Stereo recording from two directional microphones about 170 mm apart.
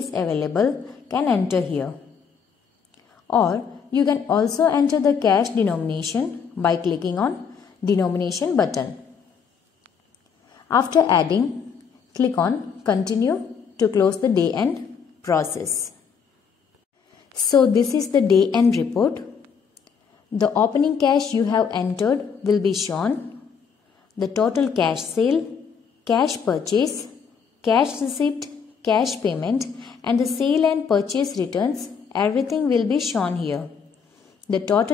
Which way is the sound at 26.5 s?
10° left (ahead or behind).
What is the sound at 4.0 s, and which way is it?
A woman's voice, 20° left (ahead or behind).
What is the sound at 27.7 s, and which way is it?
Speech, 5° right (ahead or behind).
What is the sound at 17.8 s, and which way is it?
A woman's voice, 20° left (ahead or behind).